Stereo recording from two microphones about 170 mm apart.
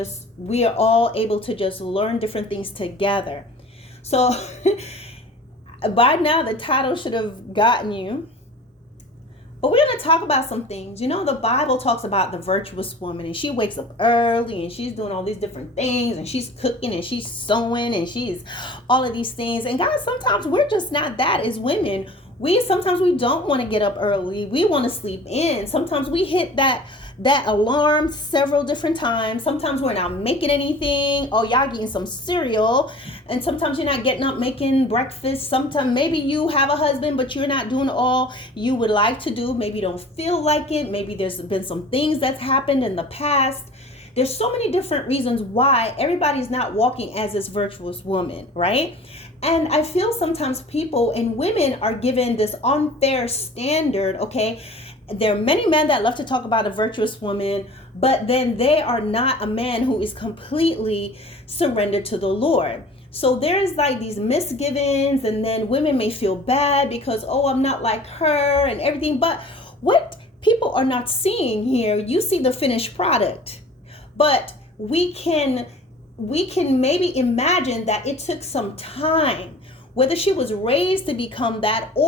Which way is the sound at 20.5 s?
30° left (ahead or behind).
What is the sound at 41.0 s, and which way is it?
A woman's voice, 30° left (ahead or behind).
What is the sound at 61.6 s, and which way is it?
A woman's voice, 35° left (ahead or behind).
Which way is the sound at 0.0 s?
40° left (ahead or behind).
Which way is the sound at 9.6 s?
30° left (ahead or behind).